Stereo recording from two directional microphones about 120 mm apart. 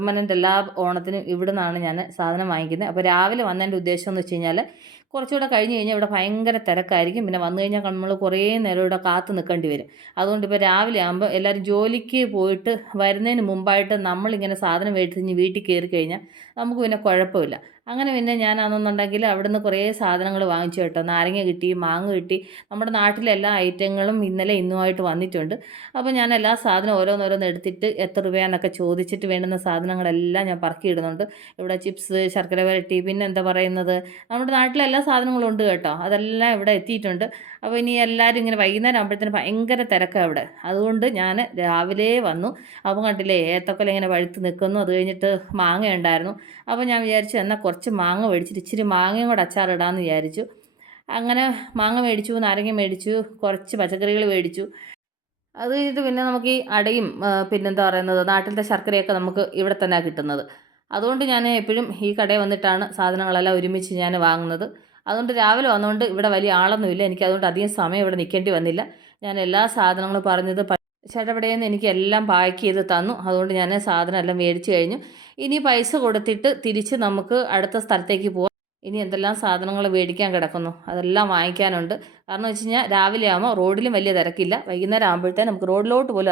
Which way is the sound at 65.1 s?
35° right (ahead or behind).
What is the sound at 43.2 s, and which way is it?
Speech, 55° right (ahead or behind).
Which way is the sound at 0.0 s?
25° right (ahead or behind).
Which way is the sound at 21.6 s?
50° right (ahead or behind).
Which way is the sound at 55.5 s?
25° right (ahead or behind).